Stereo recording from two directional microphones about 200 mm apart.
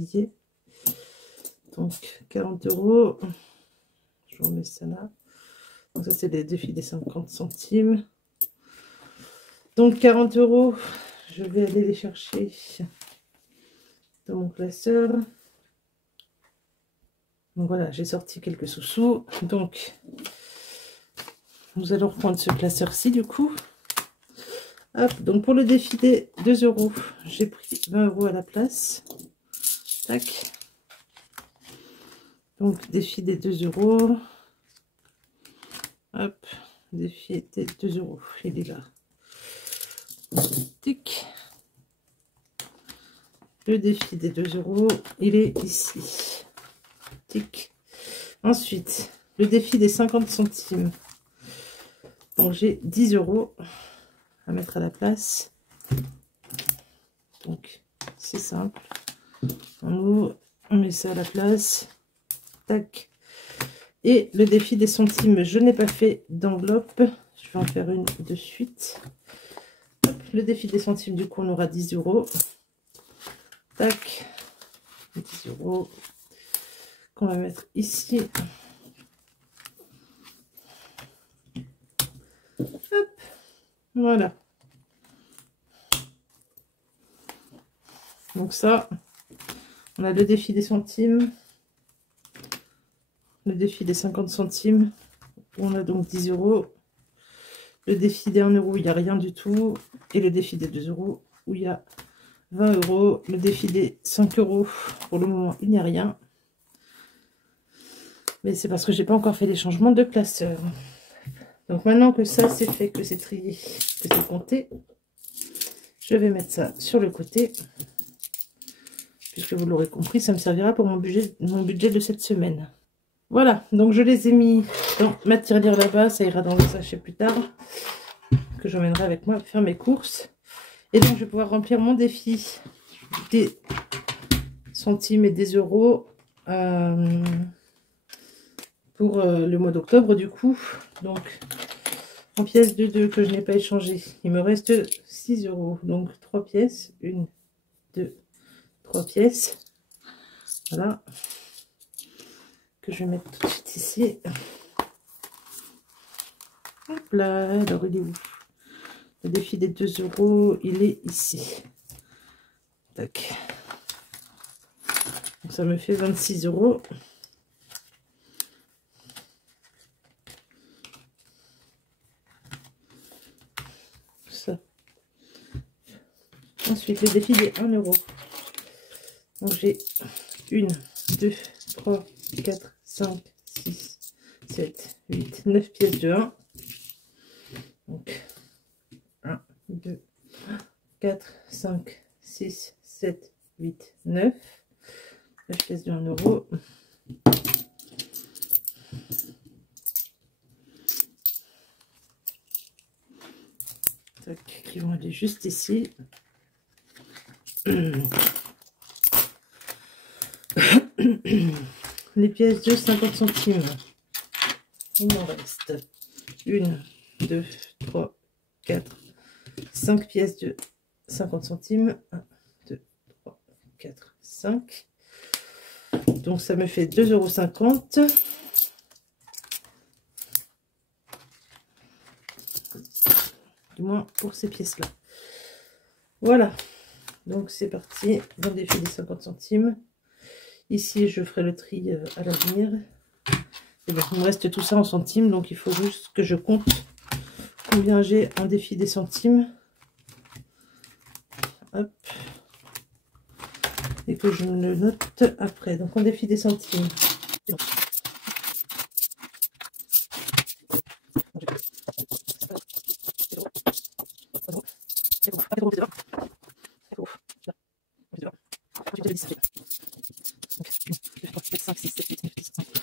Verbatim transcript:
Donc quarante euros. Je remets ça là. Donc ça c'est des défis des cinquante centimes. Donc quarante euros. Je vais aller les chercher dans mon classeur. Donc voilà, j'ai sorti quelques sous-sous. Donc nous allons reprendre ce classeur-ci du coup. Hop, donc pour le défi des deux euros, j'ai pris vingt euros à la place. Tac. Donc défi des deux euros. Hop, défi des deux euros. Il est là. Tic. Le défi des deux euros, il est ici. Tic. Ensuite, le défi des cinquante centimes. Donc j'ai dix euros à mettre à la place. Donc c'est simple. On ouvre, on met ça à la place. Tac. Et le défi des centimes, je n'ai pas fait d'enveloppe. Je vais en faire une de suite. Hop, le défi des centimes, du coup, on aura dix euros. Tac. dix euros. Qu'on va mettre ici. Hop. Voilà. Donc ça, on a le défi des centimes. Le défi des cinquante centimes, on a donc dix euros. Le défi des un euro, il n'y a rien du tout. Et le défi des deux euros, où il y a vingt euros. Le défi des cinq euros, pour le moment, il n'y a rien. Mais c'est parce que j'ai pas encore fait les changements de classeur. Donc maintenant que ça c'est fait, que c'est trié, que c'est compté, je vais mettre ça sur le côté. Puisque vous l'aurez compris, ça me servira pour mon budget, mon budget de cette semaine. Voilà, donc je les ai mis dans ma tirelire là-bas, ça ira dans le sachet plus tard, que j'emmènerai avec moi faire mes courses. Et donc je vais pouvoir remplir mon défi des centimes et des euros euh, pour euh, le mois d'octobre du coup. Donc en pièces de deux que je n'ai pas échangé, il me reste six euros. Donc trois pièces, une, deux, trois pièces. Voilà. Que je vais mettre tout de suite ici. Hop là, alors il est où? Le défi des deux euros, il est ici. Tac. Donc ça me fait vingt-six euros. Ça. Ensuite, le défi des un euro. Donc j'ai une, deux, trois, quatre, cinq, six, sept, huit, neuf pièces de un. Donc un, deux, quatre, cinq, six, sept, huit, neuf. neuf pièces de un euro. Tac, qui vont aller juste ici. Les pièces de cinquante centimes. Il m'en reste une, deux, trois, quatre, cinq pièces de cinquante centimes. un, deux, trois, quatre, cinq. Donc ça me fait deux euros cinquante. Du moins pour ces pièces-là. Voilà. Donc c'est parti. Dans le défi des cinquante centimes. Ici, je ferai le tri à l'avenir. Il me reste tout ça en centimes, donc il faut juste que je compte combien j'ai en défi des centimes. Hop. Et que je me le note après. Donc en défi des centimes. cinq, six, sept, huit, neuf, dix,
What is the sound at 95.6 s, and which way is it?
Speech, 35° left (ahead or behind).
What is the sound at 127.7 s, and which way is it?
Music, 30° left (ahead or behind).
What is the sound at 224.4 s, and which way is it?
Speech, 40° left (ahead or behind).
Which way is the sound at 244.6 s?
30° left (ahead or behind).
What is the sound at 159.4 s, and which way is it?
Speech, 30° left (ahead or behind).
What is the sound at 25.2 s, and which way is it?
Speech, 35° left (ahead or behind).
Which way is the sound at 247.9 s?
35° left (ahead or behind).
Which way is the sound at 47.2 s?
35° left (ahead or behind).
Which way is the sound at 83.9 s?
35° left (ahead or behind).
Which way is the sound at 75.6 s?
40° left (ahead or behind).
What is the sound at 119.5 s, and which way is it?
Speech, 40° left (ahead or behind).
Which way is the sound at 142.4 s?
45° left (ahead or behind).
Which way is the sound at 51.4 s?
35° left (ahead or behind).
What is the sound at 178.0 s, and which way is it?
Crumpling, 25° left (ahead or behind).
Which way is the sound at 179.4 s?
40° left (ahead or behind).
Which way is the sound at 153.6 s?
40° left (ahead or behind).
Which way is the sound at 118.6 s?
25° left (ahead or behind).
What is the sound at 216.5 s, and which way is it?
Speech, 40° left (ahead or behind).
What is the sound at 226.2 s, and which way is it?
Speech, 40° left (ahead or behind).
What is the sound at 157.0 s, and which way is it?
Speech, 30° left (ahead or behind).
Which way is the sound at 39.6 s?
25° left (ahead or behind).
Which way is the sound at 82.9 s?
35° left (ahead or behind).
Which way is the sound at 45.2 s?
35° left (ahead or behind).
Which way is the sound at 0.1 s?
30° left (ahead or behind).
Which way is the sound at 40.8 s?
25° left (ahead or behind).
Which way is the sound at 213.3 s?
25° left (ahead or behind).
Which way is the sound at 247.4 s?
35° left (ahead or behind).